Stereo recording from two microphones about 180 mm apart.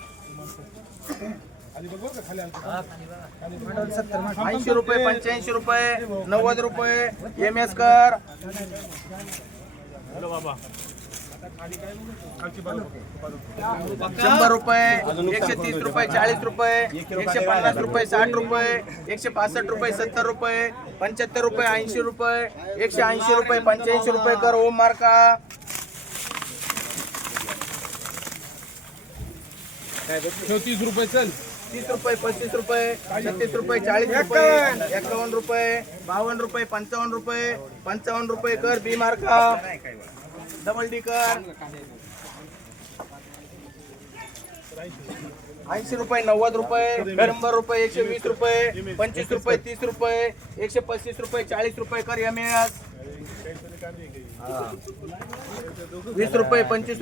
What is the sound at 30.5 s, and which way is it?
Speech, 75° left (ahead or behind).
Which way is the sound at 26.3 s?
5° left (ahead or behind).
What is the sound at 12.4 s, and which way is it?
A man's voice, 10° left (ahead or behind).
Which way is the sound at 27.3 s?
Centre (ahead or behind).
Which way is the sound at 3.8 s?
15° left (ahead or behind).